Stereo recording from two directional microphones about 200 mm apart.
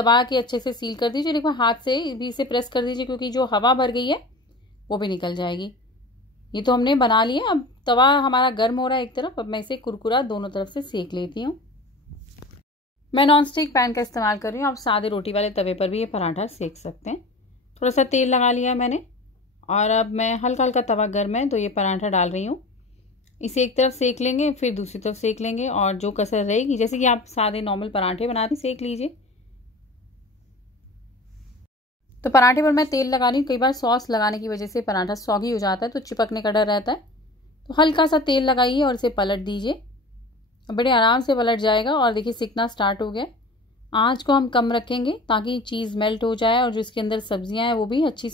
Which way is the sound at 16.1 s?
30° left (ahead or behind).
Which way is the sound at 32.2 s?
15° left (ahead or behind).